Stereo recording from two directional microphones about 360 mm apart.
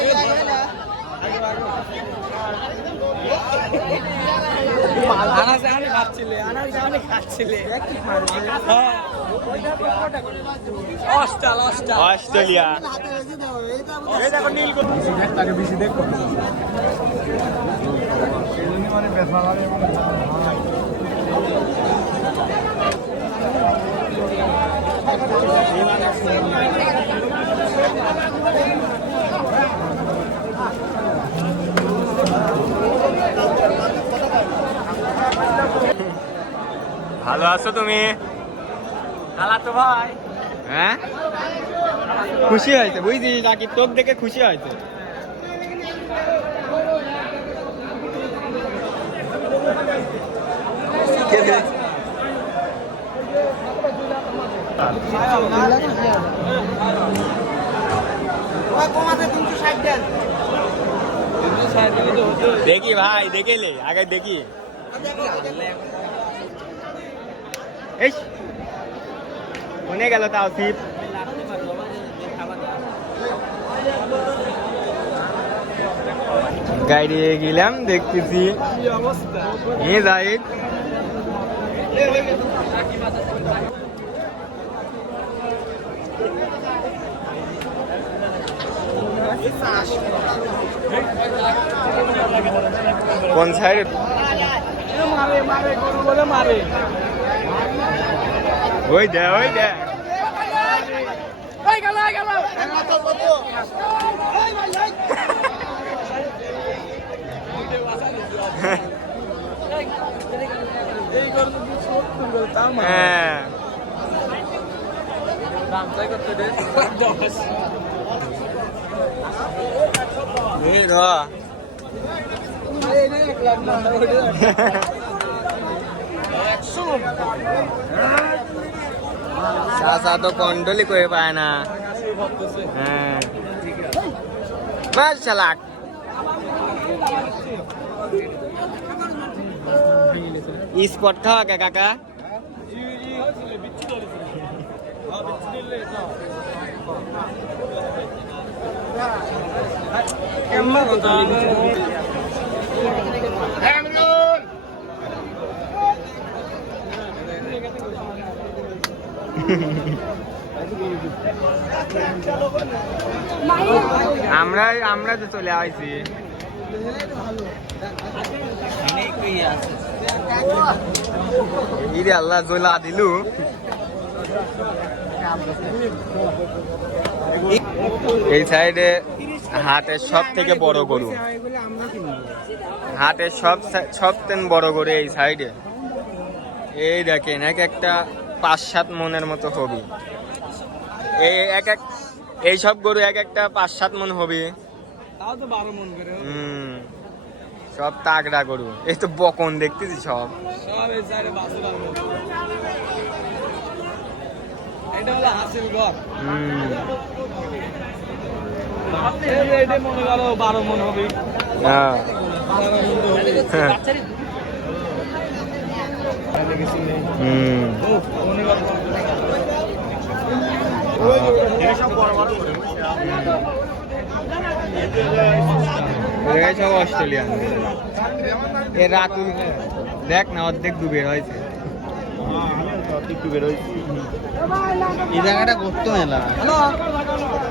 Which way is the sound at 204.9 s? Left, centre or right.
Right.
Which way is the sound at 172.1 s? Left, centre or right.
Centre.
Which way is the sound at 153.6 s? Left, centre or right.
Right.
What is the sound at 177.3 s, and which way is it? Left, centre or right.
Speech, centre.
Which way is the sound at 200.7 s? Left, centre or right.
Right.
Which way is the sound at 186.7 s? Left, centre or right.
Centre.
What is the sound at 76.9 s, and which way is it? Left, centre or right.
Speech, centre.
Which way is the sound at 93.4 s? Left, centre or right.
Centre.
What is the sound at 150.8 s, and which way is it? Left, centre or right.
Speech, centre.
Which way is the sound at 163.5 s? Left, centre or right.
Centre.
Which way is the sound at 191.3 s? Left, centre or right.
Centre.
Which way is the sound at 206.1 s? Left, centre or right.
Centre.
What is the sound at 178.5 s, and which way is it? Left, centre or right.
A man's voice, centre.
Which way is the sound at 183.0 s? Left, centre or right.
Centre.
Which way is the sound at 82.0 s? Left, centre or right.
Centre.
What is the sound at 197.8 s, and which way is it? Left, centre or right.
A man's voice, centre.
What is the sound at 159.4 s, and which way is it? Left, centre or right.
Chatter, centre.